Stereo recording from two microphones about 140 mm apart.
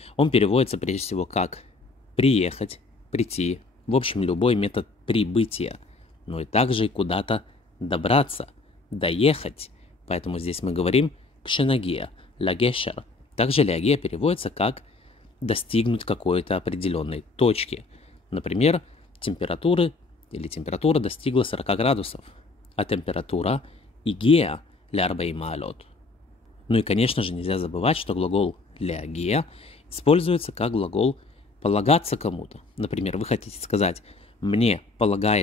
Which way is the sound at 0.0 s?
45° left (ahead or behind).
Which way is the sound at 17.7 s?
45° left (ahead or behind).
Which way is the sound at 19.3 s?
40° left (ahead or behind).